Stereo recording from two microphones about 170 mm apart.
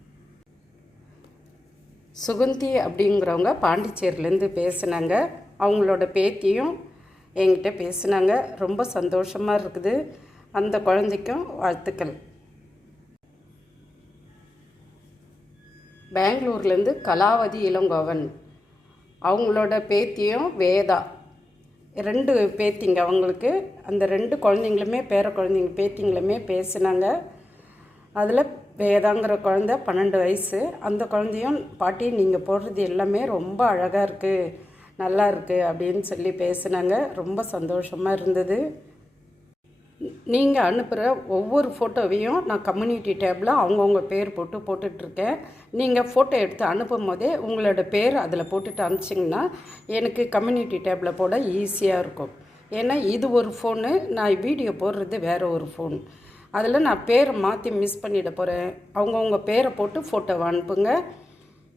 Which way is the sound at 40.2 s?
5° right (ahead or behind).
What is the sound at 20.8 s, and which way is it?
A woman's voice, centre (ahead or behind).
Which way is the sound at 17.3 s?
25° left (ahead or behind).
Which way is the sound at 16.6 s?
Centre (ahead or behind).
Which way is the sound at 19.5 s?
Centre (ahead or behind).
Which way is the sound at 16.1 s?
20° left (ahead or behind).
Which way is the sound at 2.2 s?
5° left (ahead or behind).